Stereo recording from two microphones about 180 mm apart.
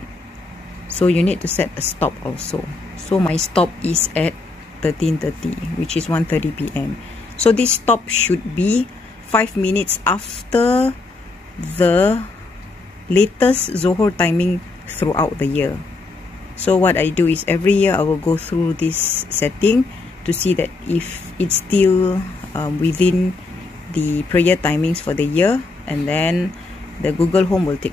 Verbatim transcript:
So you need to set a stop also. So my stop is at thirteen thirty, which is one thirty p m So this stop should be five minutes after the latest Zohor timing throughout the year. So what I do is every year I will go through this setting to see that if it's still um, within the prayer timings for the year, and then the Google Home will take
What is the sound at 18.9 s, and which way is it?
Speech, 10° right (ahead or behind).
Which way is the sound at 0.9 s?
5° left (ahead or behind).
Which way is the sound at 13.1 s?
10° left (ahead or behind).